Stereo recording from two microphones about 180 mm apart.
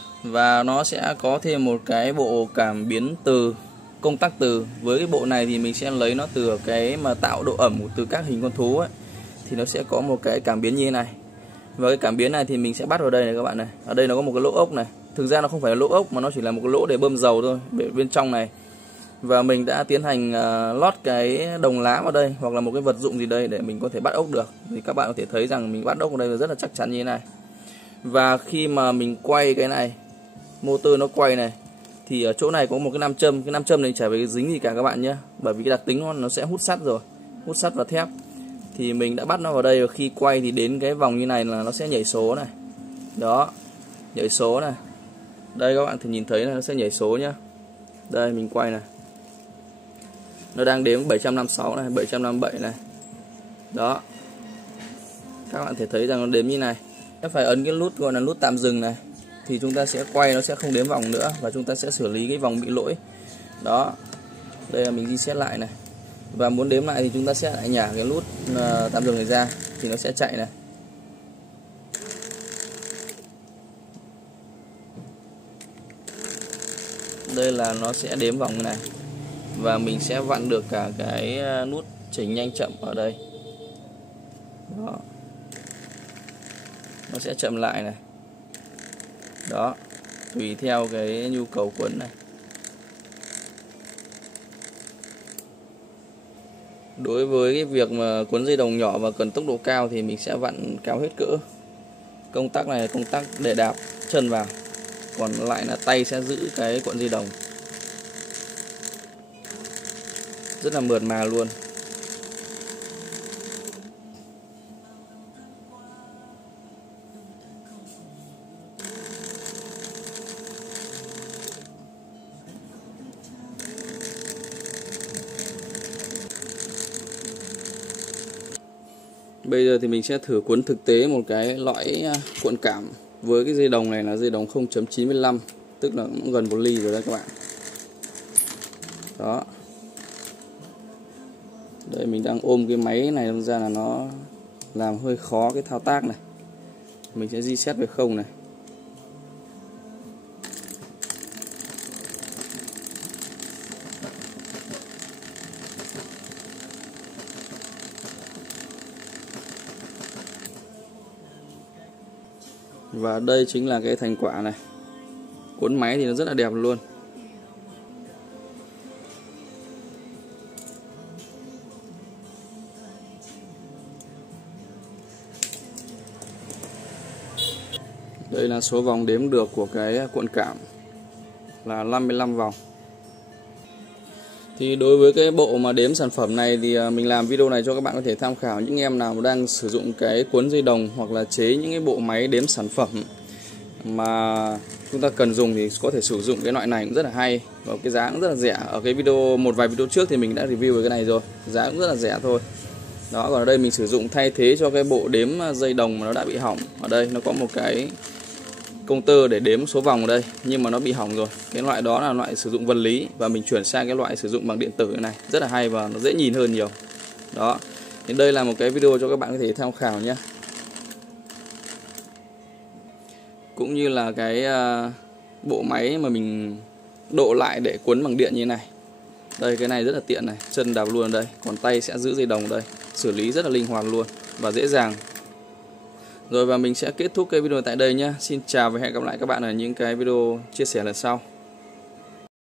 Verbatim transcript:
Và nó sẽ có thêm một cái bộ cảm biến từ, công tắc từ. Với cái bộ này thì mình sẽ lấy nó từ cái mà tạo độ ẩm từ các hình con thú ấy. Thì nó sẽ có một cái cảm biến như thế này. Và cái cảm biến này thì mình sẽ bắt vào đây này các bạn này. Ở đây nó có một cái lỗ ốc này. Thực ra nó không phải là lỗ ốc mà nó chỉ là một cái lỗ để bơm dầu thôi bên trong này. Và mình đã tiến hành uh, lót cái đồng lá vào đây, hoặc là một cái vật dụng gì đây để mình có thể bắt ốc được. Thì các bạn có thể thấy rằng mình bắt ốc vào đây là rất là chắc chắn như thế này. Và khi mà mình quay cái này, motor nó quay này, thì ở chỗ này có một cái nam châm. Cái nam châm này chả phải dính gì cả các bạn nhé. Bởi vì cái đặc tính nó, nó sẽ hút sắt rồi, hút sắt và thép. Thì mình đã bắt nó vào đây, và khi quay thì đến cái vòng như này là nó sẽ nhảy số này. Đó, nhảy số này. Đây các bạn thì nhìn thấy là nó sẽ nhảy số nhá. Đây mình quay này, nó đang đếm bảy trăm năm mươi sáu này, bảy trăm năm mươi bảy này. Đó, các bạn thể thấy rằng nó đếm như này. Phải ấn cái nút gọi là nút tạm dừng này, thì chúng ta sẽ quay, nó sẽ không đếm vòng nữa. Và chúng ta sẽ xử lý cái vòng bị lỗi. Đó, đây là mình reset lại này. Và muốn đếm lại thì chúng ta sẽ lại nhả cái nút uh, tạm dừng này ra, thì nó sẽ chạy này. Đây là nó sẽ đếm vòng như này. Và mình sẽ vặn được cả cái nút chỉnh nhanh chậm ở đây. Đó, nó sẽ chậm lại này. Đó, tùy theo cái nhu cầu quấn này. Đối với cái việc mà quấn dây đồng nhỏ và cần tốc độ cao thì mình sẽ vặn cao hết cỡ. Công tắc này là công tắc để đạp chân vào, còn lại là tay sẽ giữ cái cuộn dây đồng. Rất là mượt mà luôn. Bây giờ thì mình sẽ thử quấn thực tế một cái lõi cuộn cảm với cái dây đồng này là dây đồng không chấm chín mươi lăm, tức là cũng gần một ly rồi đấy các bạn. Đó. Đây mình đang ôm cái máy này ra là nó làm hơi khó cái thao tác này. Mình sẽ reset về không này. Và đây chính là cái thành quả này. Cuốn máy thì nó rất là đẹp luôn. Đây là số vòng đếm được của cái cuộn cảm là năm mươi lăm vòng. Thì đối với cái bộ mà đếm sản phẩm này thì mình làm video này cho các bạn có thể tham khảo những em nào đang sử dụng cái cuốn dây đồng hoặc là chế những cái bộ máy đếm sản phẩm mà chúng ta cần dùng thì có thể sử dụng cái loại này cũng rất là hay, và cái giá cũng rất là rẻ. Ở cái video một vài video trước thì mình đã review về cái này rồi, giá cũng rất là rẻ thôi. Đó, còn ở đây mình sử dụng thay thế cho cái bộ đếm dây đồng mà nó đã bị hỏng. Ở đây nó có một cái công tơ để đếm số vòng ở đây, nhưng mà nó bị hỏng rồi. Cái loại đó là loại sử dụng vật lý, và mình chuyển sang cái loại sử dụng bằng điện tử này, rất là hay và nó dễ nhìn hơn nhiều. Đó, thì đây là một cái video cho các bạn có thể tham khảo nhé. Cũng như là cái uh, bộ máy mà mình độ lại để quấn bằng điện như thế này. Đây, cái này rất là tiện này, chân đạp luôn ở đây, còn tay sẽ giữ dây đồng ở đây, xử lý rất là linh hoạt luôn và dễ dàng. Rồi, và mình sẽ kết thúc cái video tại đây nhé. Xin chào và hẹn gặp lại các bạn ở những cái video chia sẻ lần sau.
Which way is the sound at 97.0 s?
5° right (ahead or behind).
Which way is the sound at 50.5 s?
10° right (ahead or behind).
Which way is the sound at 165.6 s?
10° left (ahead or behind).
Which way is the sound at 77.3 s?
5° right (ahead or behind).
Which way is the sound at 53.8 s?
10° right (ahead or behind).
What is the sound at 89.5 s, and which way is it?
Speech, 10° right (ahead or behind).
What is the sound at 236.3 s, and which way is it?
Speech, centre (ahead or behind).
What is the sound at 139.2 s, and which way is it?
Speech, 15° left (ahead or behind).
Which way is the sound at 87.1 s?
10° right (ahead or behind).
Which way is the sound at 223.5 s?
Centre (ahead or behind).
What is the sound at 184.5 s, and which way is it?
Speech, 35° left (ahead or behind).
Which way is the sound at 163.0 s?
15° left (ahead or behind).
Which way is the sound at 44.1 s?
10° right (ahead or behind).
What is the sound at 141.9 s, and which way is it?
Speech, 25° left (ahead or behind).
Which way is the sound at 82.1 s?
5° right (ahead or behind).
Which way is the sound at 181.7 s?
10° left (ahead or behind).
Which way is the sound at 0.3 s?
5° right (ahead or behind).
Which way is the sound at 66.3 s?
15° right (ahead or behind).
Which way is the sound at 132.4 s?
20° left (ahead or behind).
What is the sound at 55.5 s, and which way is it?
Speech, 10° right (ahead or behind).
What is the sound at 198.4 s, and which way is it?
Speech, 5° left (ahead or behind).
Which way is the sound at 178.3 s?
25° left (ahead or behind).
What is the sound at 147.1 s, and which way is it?
Speech, 10° left (ahead or behind).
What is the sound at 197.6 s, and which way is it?
Speech, 10° left (ahead or behind).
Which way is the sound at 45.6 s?
Centre (ahead or behind).